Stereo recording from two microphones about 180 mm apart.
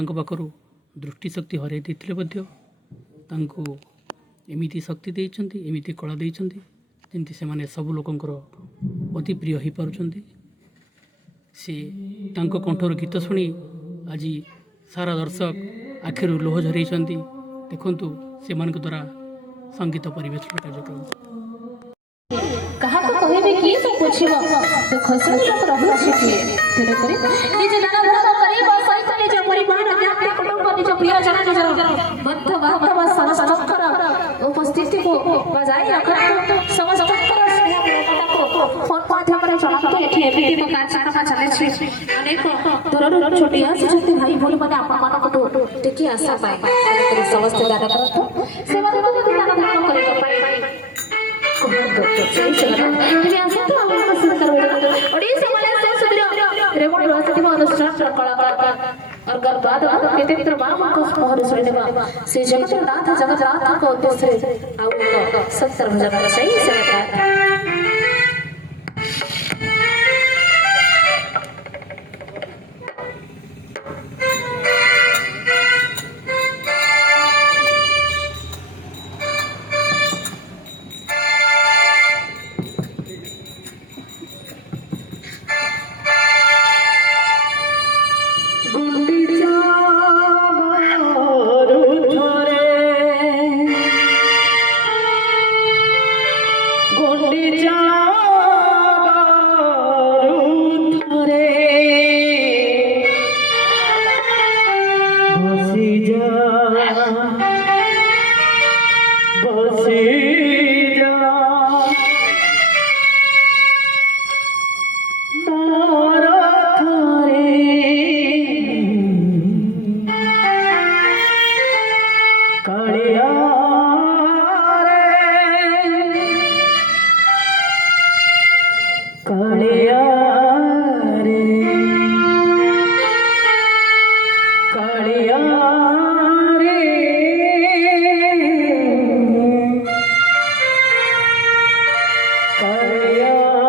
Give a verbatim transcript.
ତାଙ୍କ ପାଖରୁ ଦୃଷ୍ଟି ଶକ୍ତି ହରାଇ ଦେଇଥିଲେ ମଧ୍ୟ ତାଙ୍କୁ ଏମିତି ଶକ୍ତି ଦେଇଛନ୍ତି, ଏମିତି କଳା ଦେଇଛନ୍ତି ଯେମିତି ସେମାନେ ସବୁ ଲୋକଙ୍କର ଅତି ପ୍ରିୟ ହୋଇପାରୁଛନ୍ତି। ସେ ତାଙ୍କ କଣ୍ଠର ଗୀତ ଶୁଣି ଆଜି ସାରା ଦର୍ଶକ ଆଖିରୁ ଲୁହ ଝରାଇଛନ୍ତି। ଦେଖନ୍ତୁ ସେମାନଙ୍କ ଦ୍ୱାରା ସଙ୍ଗୀତ ପରିବେଷଣ କାର୍ଯ୍ୟକ୍ରମ। କାହାକୁ କହିବେ କିଏ ତ ବୁଝିବ ଦୁଃଖ ଶୁଣିବାକୁ ରହୁଛି କିଏ? ତେଣୁକରି ନିଜ ଦାନଧର୍ମ କରିବା ସହିତ ନିଜ ପରିବାର ଜ୍ଞାତି କୁଟୁମ୍ବ ନିଜ ପ୍ରିୟଜନ ନିଜର ବନ୍ଧୁ ବାନ୍ଧବ ସମସ୍ତଙ୍କର ଉପସ୍ଥିତିକୁ ବଜାଇ ରଖନ୍ତୁ। ସମସ୍ତଙ୍କର ଫୋନ୍ ମାଧ୍ୟମରେ ଜଣାନ୍ତୁ ଏଠି ଏମିତି ଏକ କାର୍ଯ୍ୟକ୍ରମ ଚାଲିଛି। ଅନେକ ଦୂରରୁ ଛୁଟି ଆସିଛନ୍ତି ଭାଇ ଭଉଣୀମାନେ ଆପଣମାନଙ୍କଠୁ ଟିକେ ଆଶା ପାଇ ତେଣୁକରି ସମସ୍ତେ ଦାନ କରନ୍ତୁ। ସେମାନଙ୍କୁ ମଧ୍ୟ ଦାନ ଧର୍ମ କରିବା ପାଇଁ श्री जगन्नाथ जगन्नाथ को उद्देश्य सत्तर भजन सही से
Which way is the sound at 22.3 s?
40° right (ahead or behind).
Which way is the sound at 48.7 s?
45° left (ahead or behind).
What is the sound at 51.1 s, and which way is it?
Music, 50° left (ahead or behind).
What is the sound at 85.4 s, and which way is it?
Music, 60° left (ahead or behind).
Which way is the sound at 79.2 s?
60° left (ahead or behind).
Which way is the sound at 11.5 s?
Centre (ahead or behind).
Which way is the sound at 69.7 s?
55° left (ahead or behind).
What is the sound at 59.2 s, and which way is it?
A woman's voice, 50° left (ahead or behind).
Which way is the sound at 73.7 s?
50° left (ahead or behind).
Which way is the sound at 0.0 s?
Centre (ahead or behind).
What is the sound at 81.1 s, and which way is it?
Music, 55° left (ahead or behind).